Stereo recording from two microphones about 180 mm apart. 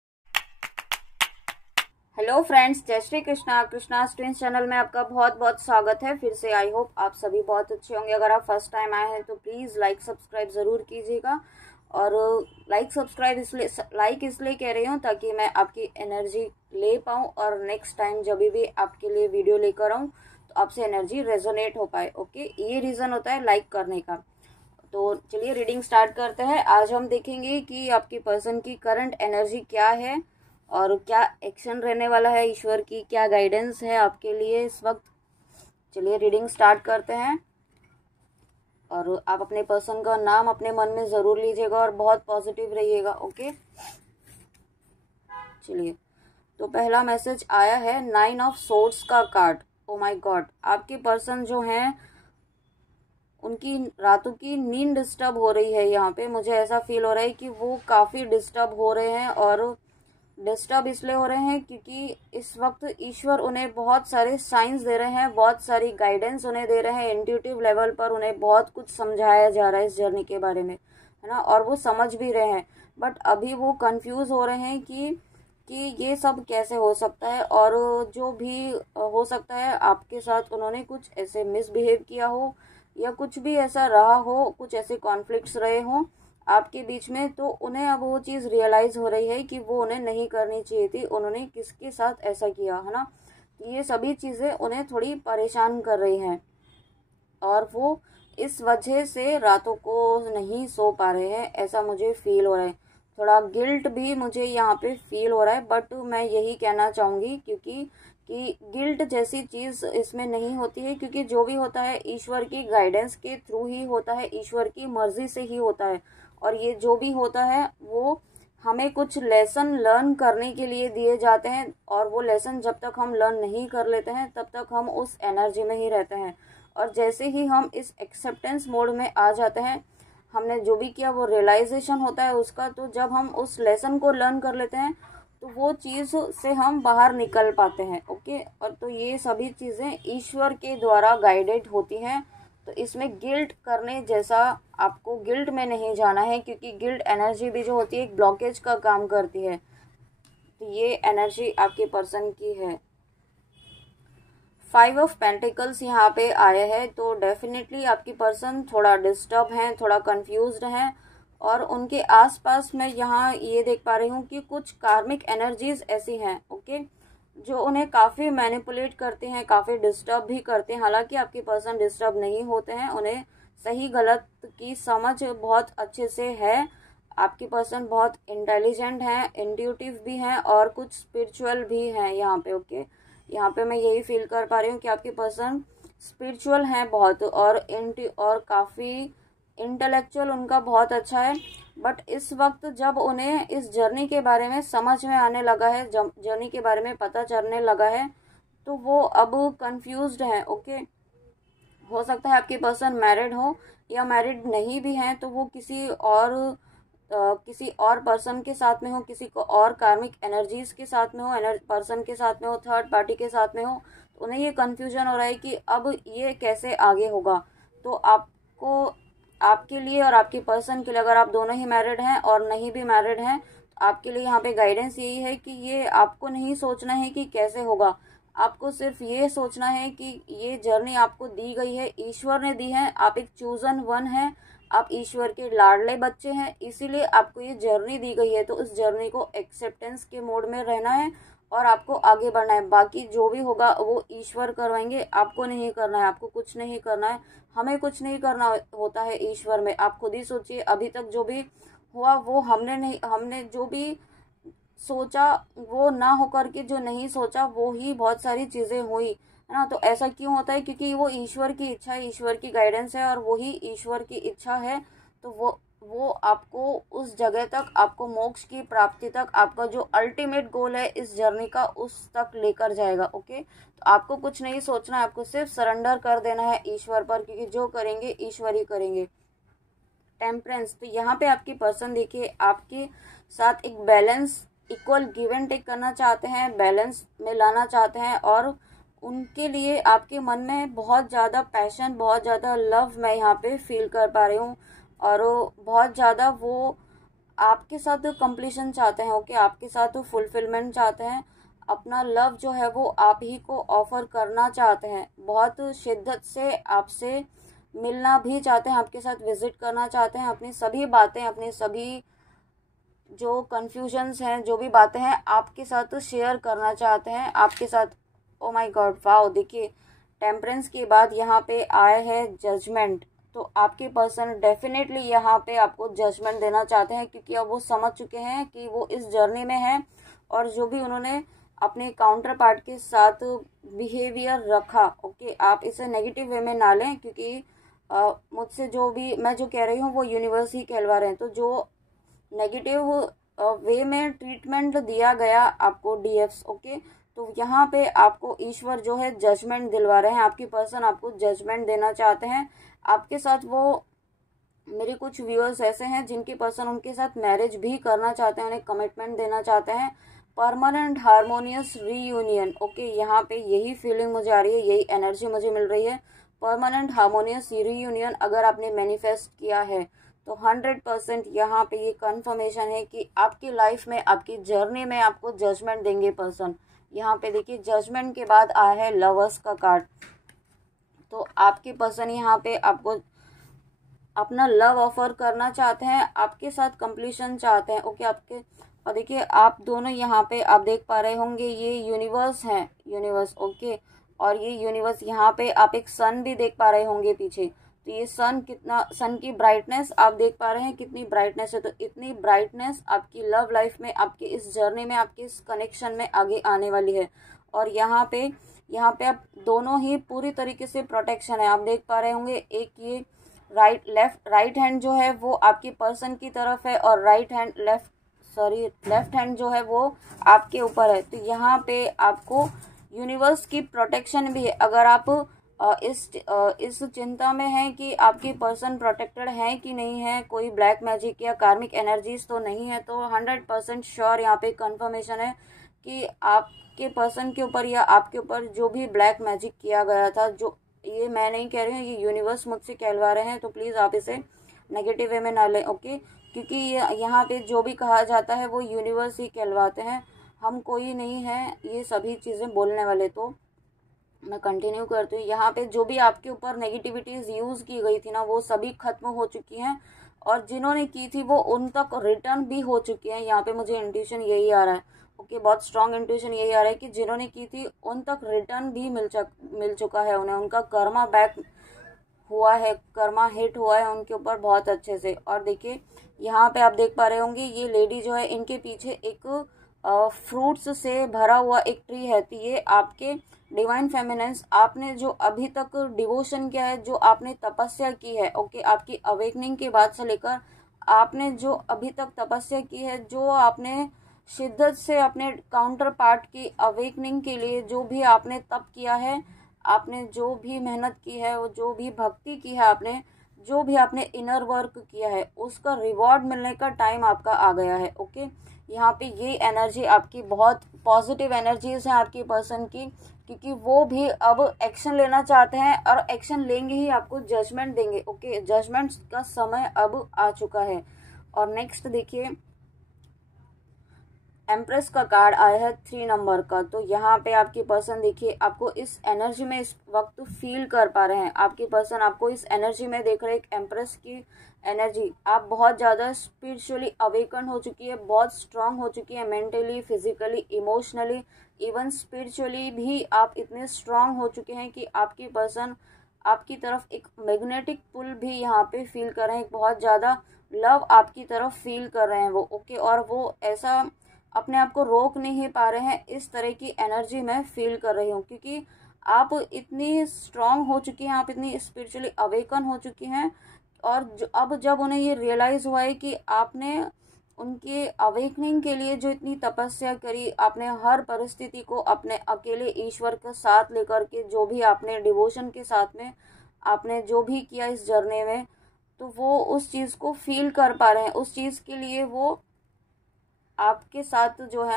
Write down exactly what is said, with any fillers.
Hello friends, जय Shri Krishna. Krishna's twins channel में आपका बहुत बहुत स्वागत है फिर से। आई होप आप सभी बहुत अच्छे होंगे। अगर आप फर्स्ट टाइम आए हैं तो प्लीज़ लाइक सब्सक्राइब ज़रूर कीजिएगा। और लाइक सब्सक्राइब इसलिए लाइक इसलिए कह रही हूँ ताकि मैं आपकी एनर्जी ले पाऊँ और नेक्स्ट टाइम जब भी आपके लिए वीडियो लेकर आऊँ तो आपसे एनर्जी रेजोनेट हो पाए। ओके, ये रीज़न होता है लाइक करने का। तो चलिए रीडिंग स्टार्ट करते हैं। आज हम देखेंगे कि आपकी पर्सन की करंट एनर्जी क्या है और क्या एक्शन रहने वाला है, ईश्वर की क्या गाइडेंस है आपके लिए इस वक्त। चलिए रीडिंग स्टार्ट करते हैं। और आप अपने पर्सन का नाम अपने मन में ज़रूर लीजिएगा और बहुत पॉजिटिव रहिएगा। ओके, चलिए तो पहला मैसेज आया है नाइन ऑफ सोर्ड्स का कार्ड। ओ माय गॉड, आपके पर्सन जो हैं उनकी रातों की नींद डिस्टर्ब हो रही है। यहाँ पे मुझे ऐसा फील हो रहा है कि वो काफ़ी डिस्टर्ब हो रहे हैं। और डिस्टर्ब इसलिए हो रहे हैं क्योंकि इस वक्त ईश्वर उन्हें बहुत सारे साइंस दे रहे हैं, बहुत सारी गाइडेंस उन्हें दे रहे हैं। इंट्यूटिव लेवल पर उन्हें बहुत कुछ समझाया जा रहा है इस जर्नी के बारे में, है ना। और वो समझ भी रहे हैं, बट अभी वो कंफ्यूज हो रहे हैं कि कि ये सब कैसे हो सकता है। और जो भी हो सकता है आपके साथ उन्होंने कुछ ऐसे मिसबिहेव किया हो या कुछ भी ऐसा रहा हो, कुछ ऐसे कॉन्फ्लिक्ट्स रहे हों आपके बीच में, तो उन्हें अब वो चीज़ रियलाइज़ हो रही है कि वो उन्हें नहीं करनी चाहिए थी, उन्होंने किसके साथ ऐसा किया, है ना। ये सभी चीज़ें उन्हें थोड़ी परेशान कर रही हैं और वो इस वजह से रातों को नहीं सो पा रहे हैं, ऐसा मुझे फील हो रहा है। थोड़ा गिल्ट भी मुझे यहाँ पे फील हो रहा है, बट मैं यही कहना चाहूँगी क्योंकि कि गिल्ट जैसी चीज़ इसमें नहीं होती है, क्योंकि जो भी होता है ईश्वर की गाइडेंस के थ्रू ही होता है, ईश्वर की मर्जी से ही होता है। और ये जो भी होता है वो हमें कुछ लेसन लर्न करने के लिए दिए जाते हैं, और वो लेसन जब तक हम लर्न नहीं कर लेते हैं तब तक हम उस एनर्जी में ही रहते हैं। और जैसे ही हम इस एक्सेप्टेंस मोड में आ जाते हैं, हमने जो भी किया वो रियलाइजेशन होता है उसका, तो जब हम उस लेसन को लर्न कर लेते हैं तो वो चीज़ से हम बाहर निकल पाते हैं। ओके, और तो ये सभी चीज़ें ईश्वर के द्वारा गाइडेड होती हैं। तो इसमें गिल्ट करने जैसा आपको गिल्ट में नहीं जाना है, क्योंकि गिल्ट एनर्जी भी जो होती है एक ब्लॉकेज का काम करती है। तो ये एनर्जी आपके पर्सन की है। फाइव ऑफ पेंटिकल्स यहाँ पे आया है, तो डेफिनेटली आपकी पर्सन थोड़ा डिस्टर्ब हैं, थोड़ा कंफ्यूज्ड हैं। और उनके आसपास मैं यहाँ ये देख पा रही हूँ कि कुछ कार्मिक एनर्जीज ऐसी हैं, ओके, जो उन्हें काफ़ी मैनिपुलेट करते हैं, काफ़ी डिस्टर्ब भी करते हैं। हालांकि आपके पर्सन डिस्टर्ब नहीं होते हैं, उन्हें सही गलत की समझ बहुत अच्छे से है। आपके पर्सन बहुत इंटेलिजेंट हैं, इंट्यूटिव भी हैं और कुछ स्पिरिचुअल भी हैं यहाँ पे। ओके, यहाँ पे मैं यही फील कर पा रही हूँ कि आपके पर्सन स्पिरिचुअल हैं बहुत, और इंटी और काफ़ी इंटेलेक्चुअल उनका बहुत अच्छा है। बट इस वक्त जब उन्हें इस जर्नी के बारे में समझ में आने लगा है, जब जर्नी के बारे में पता चलने लगा है, तो वो अब कंफ्यूज्ड हैं। ओके, हो सकता है आपके पर्सन मैरिड हो या मैरिड नहीं भी हैं, तो वो किसी और आ, किसी और पर्सन के साथ में हो, किसी को और कार्मिक एनर्जीज के साथ में हो, एनर्जी पर्सन के साथ में हो, थर्ड पार्टी के साथ में हो, तो उन्हें ये कन्फ्यूजन हो रहा है कि अब ये कैसे आगे होगा। तो आपको आपके लिए और आपके पर्सन के लिए, अगर आप दोनों ही मैरिड हैं और नहीं भी मैरिड हैं, तो आपके लिए यहाँ पे गाइडेंस यही है कि ये आपको नहीं सोचना है कि कैसे होगा, आपको सिर्फ ये सोचना है कि ये जर्नी आपको दी गई है, ईश्वर ने दी है, आप एक चूजन वन हैं, आप ईश्वर के लाडले बच्चे हैं, इसीलिए आपको ये जर्नी दी गई है। तो इस जर्नी को एक्सेप्टेंस के मोड में रहना है और आपको आगे बढ़ना है। बाकी जो भी होगा वो ईश्वर करवाएंगे, आपको नहीं करना है, आपको कुछ नहीं करना है, हमें कुछ नहीं करना होता है ईश्वर में। आप खुद ही सोचिए, अभी तक जो भी हुआ वो हमने नहीं हमने जो भी सोचा वो ना हो करके जो नहीं सोचा वो ही बहुत सारी चीज़ें हुई, है ना। तो ऐसा क्यों होता है? क्योंकि वो ईश्वर की इच्छा है, ईश्वर की गाइडेंस है, और वही ईश्वर की इच्छा है। तो वो वो आपको उस जगह तक, आपको मोक्ष की प्राप्ति तक, आपका जो अल्टीमेट गोल है इस जर्नी का, उस तक लेकर जाएगा। ओके, तो आपको कुछ नहीं सोचना है, आपको सिर्फ सरेंडर कर देना है ईश्वर पर, क्योंकि जो करेंगे ईश्वर ही करेंगे। टेम्परेंस, तो यहाँ पे आपकी पर्सन देखिए आपके साथ एक balance, equal give and take करना चाहते हैं, बैलेंस में लाना चाहते हैं, और उनके लिए आपके मन में बहुत ज़्यादा पैशन, बहुत ज़्यादा लव मैं यहाँ पे फील कर पा रही हूँ। और बहुत ज़्यादा वो आपके साथ कंप्लीशन चाहते हैं, ओके, आपके साथ फुलफिलमेंट चाहते हैं, अपना लव जो है वो आप ही को ऑफर करना चाहते हैं, बहुत शिद्दत से आपसे मिलना भी चाहते हैं, आपके साथ विजिट करना चाहते हैं, अपनी सभी बातें, अपनी सभी जो कन्फ्यूजन्स हैं, जो भी बातें हैं आपके साथ शेयर करना चाहते हैं आपके साथ। ओ माय गॉड, वाओ, देखिए टेम्परेंस के बाद यहाँ पे आए हैं जजमेंट। तो आपके पर्सन डेफिनेटली यहाँ पे आपको जजमेंट देना चाहते हैं, क्योंकि अब वो समझ चुके हैं कि वो इस जर्नी में हैं और जो भी उन्होंने अपने काउंटर पार्ट के साथ बिहेवियर रखा, ओके, आप इसे नेगेटिव वे में ना लें, क्योंकि मुझसे जो भी मैं जो कह रही हूँ वो यूनिवर्स ही कहलवा रहे हैं। तो जो नेगेटिव वे में ट्रीटमेंट दिया गया आपको डीएफ्स, ओके, तो यहाँ पे आपको ईश्वर जो है जजमेंट दिलवा रहे हैं, आपकी पर्सन आपको जजमेंट देना चाहते हैं। आपके साथ वो, मेरे कुछ व्यूअर्स ऐसे हैं जिनके पर्सन उनके साथ मैरिज भी करना चाहते हैं, उन्हें कमिटमेंट देना चाहते हैं, परमानेंट हार्मोनियस रीयूनियन, ओके, यहाँ पे यही फीलिंग मुझे आ रही है, यही एनर्जी मुझे मिल रही है, परमानेंट हार्मोनियस रीयूनियन। अगर आपने मैनिफेस्ट किया है तो हंड्रेड परसेंट यहाँ पे ये कंफर्मेशन है कि आपकी लाइफ में, आपकी जर्नी में आपको जजमेंट देंगे पर्सन। यहाँ पे देखिए जजमेंट के बाद आया है लवर्स का कार्ड। तो आपके पर्सन यहाँ पे आपको अपना लव ऑफर करना चाहते हैं, आपके साथ कंप्लीशन चाहते हैं, ओके, आपके, और देखिए आप दोनों यहाँ पे आप देख पा रहे होंगे ये यूनिवर्स हैं, यूनिवर्स, ओके, और ये यूनिवर्स यहाँ पे आप एक सन भी देख पा रहे होंगे पीछे। तो ये सन कितना, सन की ब्राइटनेस आप देख पा रहे हैं कितनी ब्राइटनेस है। तो इतनी ब्राइटनेस आपकी लव लाइफ में, आपके इस जर्नी में, आपके इस कनेक्शन में आगे आने वाली है। और यहाँ पे यहाँ पे आप दोनों ही पूरी तरीके से प्रोटेक्शन है, आप देख पा रहे होंगे। एक ये राइट लेफ्ट राइट हैंड जो है वो आपके पर्सन की तरफ है और right hand left sorry left hand जो है वो आपके ऊपर है। तो यहाँ पे आपको यूनिवर्स की प्रोटेक्शन भी है। अगर आप इस इस चिंता में हैं कि आपके पर्सन प्रोटेक्टेड है कि नहीं है, कोई ब्लैक मैजिक या कार्मिक एनर्जीज तो नहीं है, तो हंड्रेड परसेंट श्योर यहाँ पे कंफर्मेशन है कि आपके पर्सन के ऊपर या आपके ऊपर जो भी ब्लैक मैजिक किया गया था, जो ये मैं नहीं कह रही हूँ, ये यूनिवर्स मुझसे कहलवा रहे हैं, तो प्लीज़ आप इसे नेगेटिव वे में ना लें, ओके, क्योंकि यहाँ पे जो भी कहा जाता है वो यूनिवर्स ही कहलवाते हैं, हम कोई नहीं है ये सभी चीज़ें बोलने वाले। तो मैं कंटिन्यू करती हूँ। यहाँ पे जो भी आपके ऊपर नेगेटिविटीज़ यूज़ की गई थी ना, वो सभी खत्म हो चुकी हैं, और जिन्होंने की थी वो उन तक रिटर्न भी हो चुकी हैं। यहाँ पे मुझे इंट्यूशन यही आ रहा है, ओके, बहुत स्ट्रॉन्ग इंट्यूशन यही आ रहा है कि जिन्होंने की थी उन तक रिटर्न भी मिल चुक मिल चुका है उन्हें, उनका कर्मा बैक हुआ है, कर्मा हिट हुआ है उनके ऊपर बहुत अच्छे से। और देखिए यहाँ पे आप देख पा रहे होंगे ये लेडी जो है, इनके पीछे एक फ्रूट्स से भरा हुआ एक ट्री है। तो ये आपके डिवाइन फेमिनेंस, आपने जो अभी तक डिवोशन किया है, जो आपने तपस्या की है, ओके, आपकी अवेकनिंग के बाद से लेकर आपने जो अभी तक तपस्या की है, जो आपने शिद्दत से अपने काउंटर पार्ट की अवेकनिंग के लिए जो भी आपने तप किया है, आपने जो भी मेहनत की है, वो जो भी भक्ति की है, आपने जो भी आपने इनर वर्क किया है, उसका रिवॉर्ड मिलने का टाइम आपका आ गया है, ओके। यहाँ पे ये एनर्जी आपकी बहुत पॉजिटिव एनर्जीज हैं आपकी पर्सन की, क्योंकि वो भी अब एक्शन लेना चाहते हैं और एक्शन लेंगे ही, आपको जजमेंट देंगे, ओके। जजमेंट का समय अब आ चुका है। और नेक्स्ट देखिए एम्प्रेस का कार्ड आया है थ्री नंबर का। तो यहाँ पे आपकी पर्सन देखिए आपको इस एनर्जी में इस वक्त फील कर पा रहे हैं, आपकी पर्सन आपको इस एनर्जी में देख रहे हैं, एक एम्प्रेस की एनर्जी। आप बहुत ज़्यादा स्पिरिचुअली अवेकन हो चुकी है, बहुत स्ट्रांग हो चुकी है, mentally, physically, emotionally, even spiritually भी आप इतने स्ट्रांग हो चुके हैं कि आपकी पर्सन आपकी तरफ एक मैग्नेटिक पुल भी यहाँ पे फील कर रहे हैं, बहुत ज़्यादा लव आपकी तरफ फील कर रहे हैं वो, ओके। और वो ऐसा अपने आप को रोक नहीं पा रहे हैं, इस तरह की एनर्जी मैं फील कर रही हूँ, क्योंकि आप इतनी स्ट्रांग हो चुकी हैं, आप इतनी स्पिरिचुअली अवेकन हो चुकी हैं। और जो, अब जब उन्हें ये रियलाइज़ हुआ है कि आपने उनके अवेकनिंग के लिए जो इतनी तपस्या करी, आपने हर परिस्थिति को अपने अकेले ईश्वर के साथ लेकर के जो भी आपने डिवोशन के साथ में आपने जो भी किया इस जर्नी में, तो वो उस चीज़ को फील कर पा रहे हैं, उस चीज़ के लिए वो आपके साथ जो है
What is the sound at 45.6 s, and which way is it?
Speech, 10° left (ahead or behind).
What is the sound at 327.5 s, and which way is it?
A woman's voice, 15° left (ahead or behind).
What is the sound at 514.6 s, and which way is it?
A woman's voice, 10° left (ahead or behind).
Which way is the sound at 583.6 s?
10° left (ahead or behind).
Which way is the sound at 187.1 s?
15° left (ahead or behind).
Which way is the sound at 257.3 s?
15° left (ahead or behind).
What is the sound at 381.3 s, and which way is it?
A woman's voice, centre (ahead or behind).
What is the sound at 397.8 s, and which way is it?
A woman's voice, 10° left (ahead or behind).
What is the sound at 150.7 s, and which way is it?
A woman's voice, 5° left (ahead or behind).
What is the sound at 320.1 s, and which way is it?
A woman's voice, 15° left (ahead or behind).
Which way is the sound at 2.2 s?
10° left (ahead or behind).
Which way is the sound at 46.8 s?
15° left (ahead or behind).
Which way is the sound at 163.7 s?
15° left (ahead or behind).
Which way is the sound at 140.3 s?
10° left (ahead or behind).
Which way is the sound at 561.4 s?
15° left (ahead or behind).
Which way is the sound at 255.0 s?
15° left (ahead or behind).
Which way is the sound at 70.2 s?
15° left (ahead or behind).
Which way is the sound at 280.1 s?
15° left (ahead or behind).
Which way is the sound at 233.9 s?
15° left (ahead or behind).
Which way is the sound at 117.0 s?
15° left (ahead or behind).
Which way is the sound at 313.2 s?
5° left (ahead or behind).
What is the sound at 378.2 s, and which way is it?
A woman's voice, 5° right (ahead or behind).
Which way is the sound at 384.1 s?
10° left (ahead or behind).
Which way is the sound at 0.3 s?
Centre (ahead or behind).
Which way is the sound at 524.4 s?
15° left (ahead or behind).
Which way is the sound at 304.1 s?
15° left (ahead or behind).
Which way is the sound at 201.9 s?
15° left (ahead or behind).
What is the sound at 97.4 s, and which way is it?
A woman's voice, 15° left (ahead or behind).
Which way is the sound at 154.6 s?
15° left (ahead or behind).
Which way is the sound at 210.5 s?
15° left (ahead or behind).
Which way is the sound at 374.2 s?
10° right (ahead or behind).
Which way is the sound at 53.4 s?
15° left (ahead or behind).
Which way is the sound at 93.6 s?
15° left (ahead or behind).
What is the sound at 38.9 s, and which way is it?
A woman's voice, 5° left (ahead or behind).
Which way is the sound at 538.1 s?
15° left (ahead or behind).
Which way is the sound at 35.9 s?
10° left (ahead or behind).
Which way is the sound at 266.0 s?
5° left (ahead or behind).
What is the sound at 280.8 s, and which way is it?
A woman's voice, 15° left (ahead or behind).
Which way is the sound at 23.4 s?
10° left (ahead or behind).